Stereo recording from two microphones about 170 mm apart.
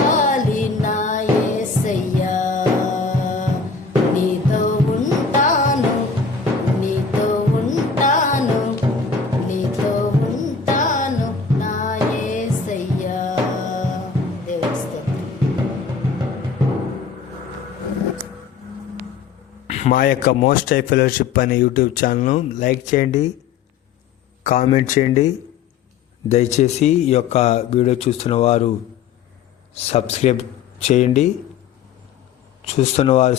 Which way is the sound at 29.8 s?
40° left (ahead or behind).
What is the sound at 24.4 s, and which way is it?
Speech, 50° left (ahead or behind).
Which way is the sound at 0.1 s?
50° left (ahead or behind).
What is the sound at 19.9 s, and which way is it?
Speech, 55° left (ahead or behind).